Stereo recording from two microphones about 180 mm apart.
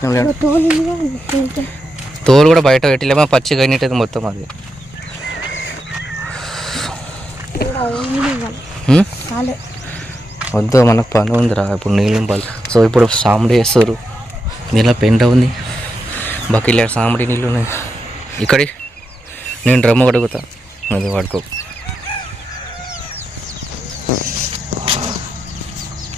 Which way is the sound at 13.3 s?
Centre (ahead or behind).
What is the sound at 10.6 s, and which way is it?
Speech, 15° left (ahead or behind).